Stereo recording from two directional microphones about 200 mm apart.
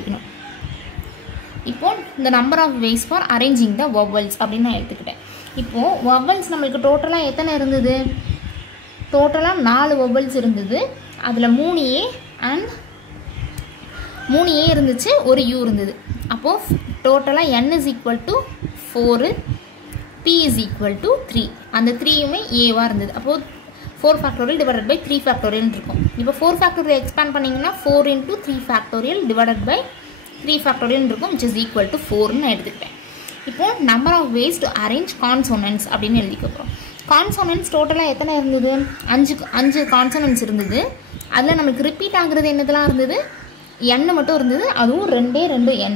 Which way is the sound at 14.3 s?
50° left (ahead or behind).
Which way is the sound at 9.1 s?
20° left (ahead or behind).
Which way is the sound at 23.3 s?
50° left (ahead or behind).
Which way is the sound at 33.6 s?
45° left (ahead or behind).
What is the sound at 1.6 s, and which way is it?
A woman's voice, 40° left (ahead or behind).